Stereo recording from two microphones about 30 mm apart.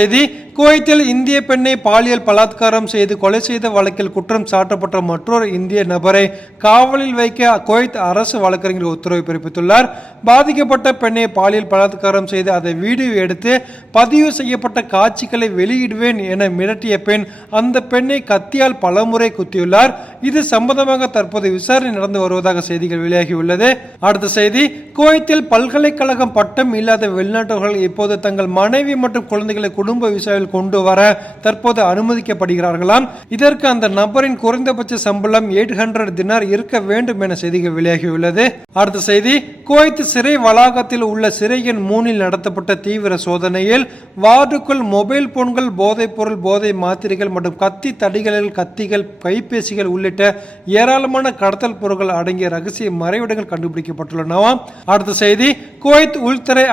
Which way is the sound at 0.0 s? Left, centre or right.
Left.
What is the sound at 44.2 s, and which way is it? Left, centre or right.
A man's voice, left.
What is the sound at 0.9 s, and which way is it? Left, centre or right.
A man's voice, left.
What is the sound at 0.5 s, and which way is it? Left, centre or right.
Speech, left.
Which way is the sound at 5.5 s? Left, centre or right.
Left.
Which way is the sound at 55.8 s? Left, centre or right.
Left.